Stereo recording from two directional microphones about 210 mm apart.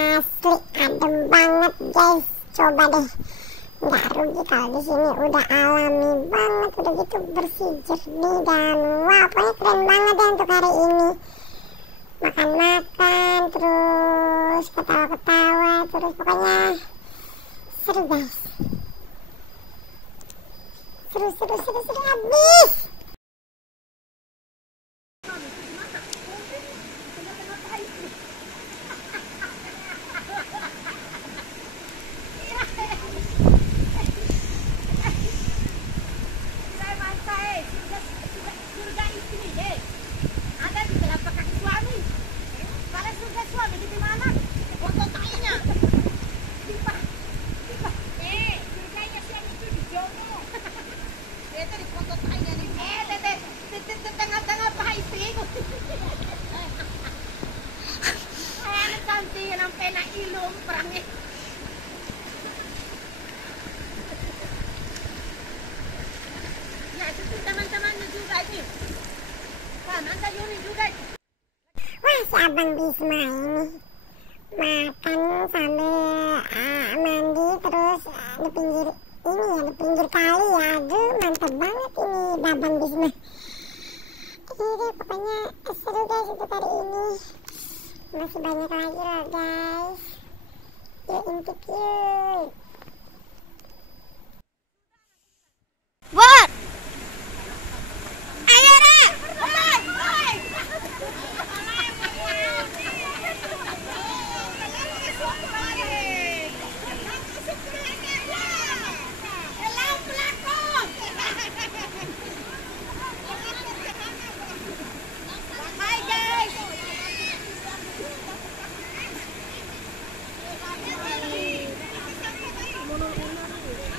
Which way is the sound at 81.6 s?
25° left (ahead or behind).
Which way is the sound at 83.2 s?
Centre (ahead or behind).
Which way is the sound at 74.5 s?
40° left (ahead or behind).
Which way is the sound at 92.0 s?
30° left (ahead or behind).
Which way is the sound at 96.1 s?
5° right (ahead or behind).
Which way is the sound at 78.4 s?
35° left (ahead or behind).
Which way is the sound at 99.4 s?
5° left (ahead or behind).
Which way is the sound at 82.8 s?
20° left (ahead or behind).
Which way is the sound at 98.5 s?
25° right (ahead or behind).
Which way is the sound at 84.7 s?
15° left (ahead or behind).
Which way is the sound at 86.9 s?
20° left (ahead or behind).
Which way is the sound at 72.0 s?
35° left (ahead or behind).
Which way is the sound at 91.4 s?
40° left (ahead or behind).